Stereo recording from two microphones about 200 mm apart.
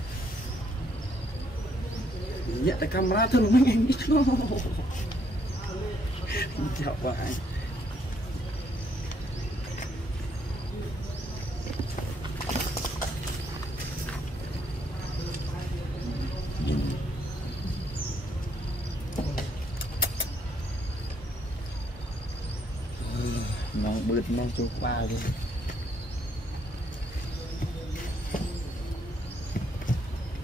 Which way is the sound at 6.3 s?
50° left (ahead or behind).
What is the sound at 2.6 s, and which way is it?
Speech, 50° left (ahead or behind).